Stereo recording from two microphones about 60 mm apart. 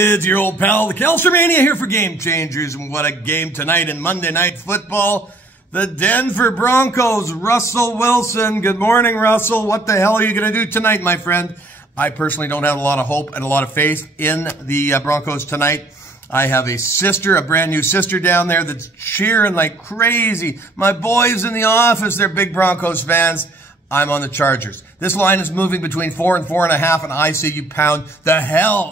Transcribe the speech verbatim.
It's your old pal, the Kelstermania, here for Game Changers, and what a game tonight in Monday Night Football. The Denver Broncos, Russell Wilson. Good morning, Russell. What the hell are you going to do tonight, my friend? I personally don't have a lot of hope and a lot of faith in the uh, Broncos tonight. I have a sister, a brand new sister down there that's cheering like crazy. My boys in the office, they're big Broncos fans. I'm on the Chargers. This line is moving between four and four and a half, and I say you pound the hell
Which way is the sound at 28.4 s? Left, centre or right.
Left.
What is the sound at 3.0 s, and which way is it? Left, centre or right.
Speech, left.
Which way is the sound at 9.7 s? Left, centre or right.
Left.